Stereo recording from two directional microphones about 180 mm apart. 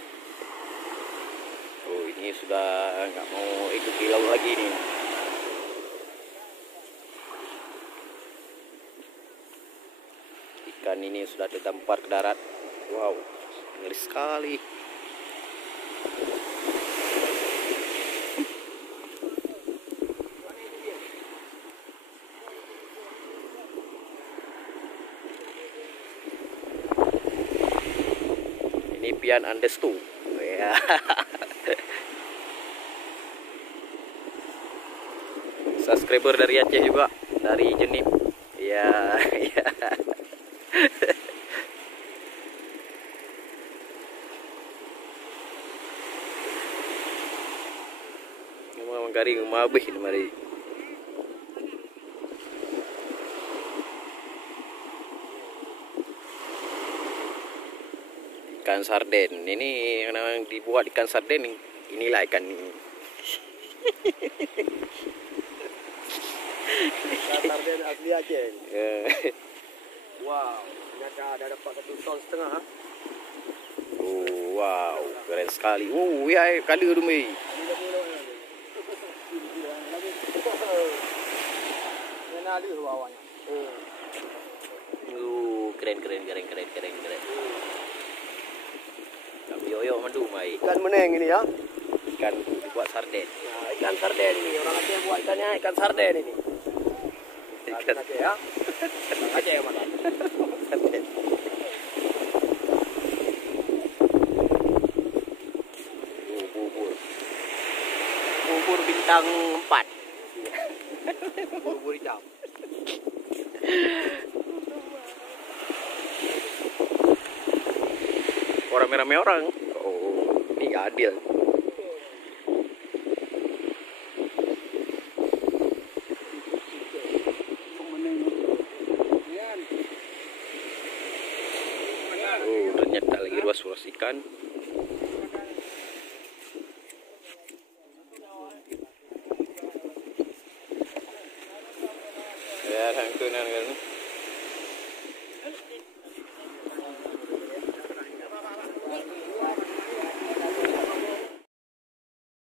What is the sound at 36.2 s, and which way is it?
Speech, 10° left (ahead or behind).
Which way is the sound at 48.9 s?
15° left (ahead or behind).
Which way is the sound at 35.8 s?
30° left (ahead or behind).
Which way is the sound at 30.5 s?
5° left (ahead or behind).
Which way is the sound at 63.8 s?
Centre (ahead or behind).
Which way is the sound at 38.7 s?
Centre (ahead or behind).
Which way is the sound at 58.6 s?
Centre (ahead or behind).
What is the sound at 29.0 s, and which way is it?
Speech, 5° left (ahead or behind).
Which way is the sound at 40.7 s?
5° left (ahead or behind).